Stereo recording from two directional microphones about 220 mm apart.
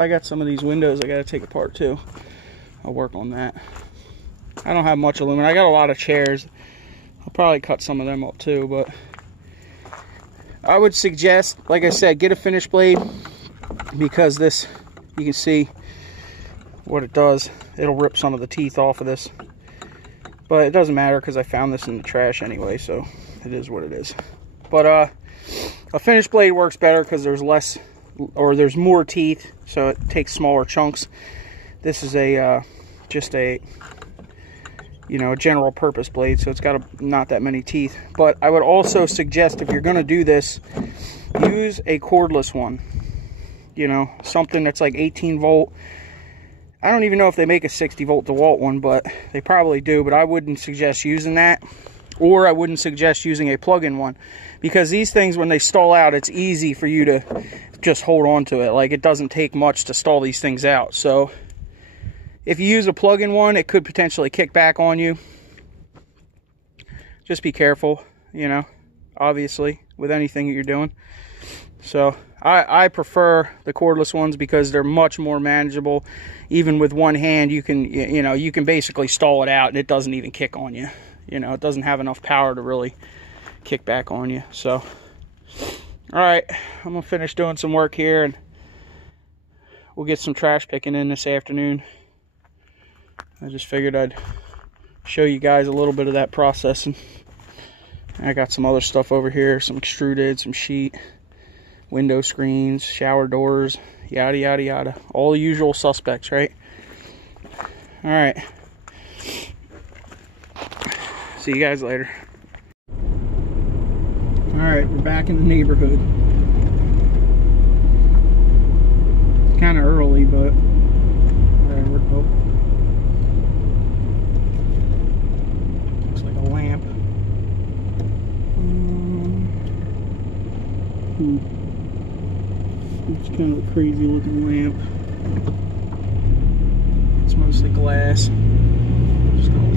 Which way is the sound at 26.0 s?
40° right (ahead or behind).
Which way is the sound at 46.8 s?
45° right (ahead or behind).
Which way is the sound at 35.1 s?
40° right (ahead or behind).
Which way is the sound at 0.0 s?
55° right (ahead or behind).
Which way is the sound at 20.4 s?
35° right (ahead or behind).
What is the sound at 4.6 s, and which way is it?
Speech, 50° right (ahead or behind).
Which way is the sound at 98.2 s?
45° right (ahead or behind).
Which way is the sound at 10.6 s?
55° right (ahead or behind).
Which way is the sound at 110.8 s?
10° right (ahead or behind).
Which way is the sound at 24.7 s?
40° right (ahead or behind).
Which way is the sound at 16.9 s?
40° right (ahead or behind).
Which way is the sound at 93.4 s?
35° right (ahead or behind).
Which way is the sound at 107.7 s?
40° right (ahead or behind).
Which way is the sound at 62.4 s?
40° right (ahead or behind).